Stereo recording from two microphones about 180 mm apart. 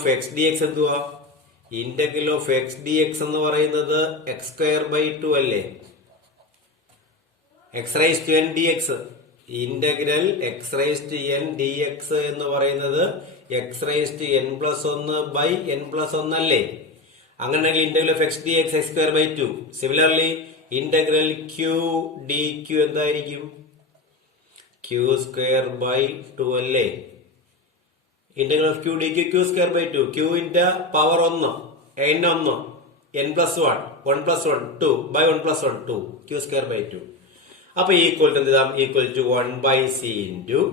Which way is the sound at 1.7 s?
50° right (ahead or behind).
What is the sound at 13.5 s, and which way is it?
Speech, 40° right (ahead or behind).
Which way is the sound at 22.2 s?
50° right (ahead or behind).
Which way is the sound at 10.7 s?
55° right (ahead or behind).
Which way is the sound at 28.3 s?
40° right (ahead or behind).